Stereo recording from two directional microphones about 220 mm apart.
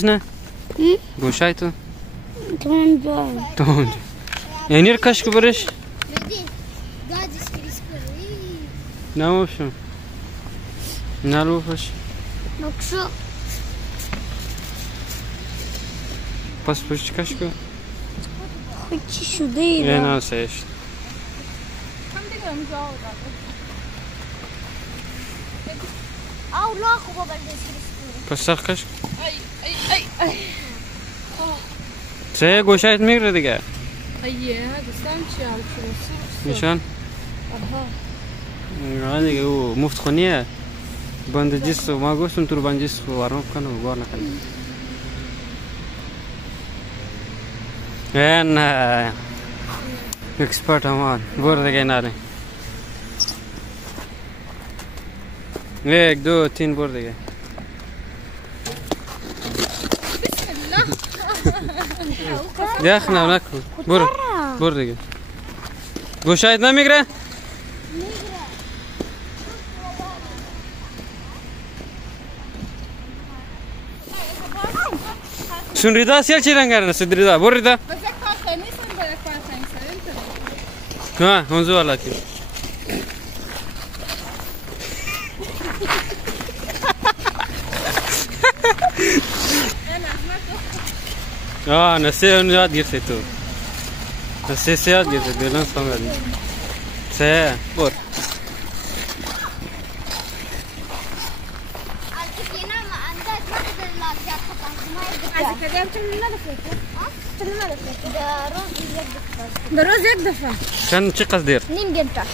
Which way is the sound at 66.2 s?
Centre (ahead or behind).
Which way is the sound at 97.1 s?
5° left (ahead or behind).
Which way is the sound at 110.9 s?
5° left (ahead or behind).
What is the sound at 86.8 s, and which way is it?
Zipper, 5° left (ahead or behind).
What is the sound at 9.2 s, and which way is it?
Speech, 5° left (ahead or behind).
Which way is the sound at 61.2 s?
50° right (ahead or behind).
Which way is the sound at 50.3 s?
10° left (ahead or behind).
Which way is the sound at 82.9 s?
40° right (ahead or behind).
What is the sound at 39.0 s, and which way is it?
Speech, 5° left (ahead or behind).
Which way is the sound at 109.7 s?
50° right (ahead or behind).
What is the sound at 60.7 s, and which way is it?
Clip-clop, 50° right (ahead or behind).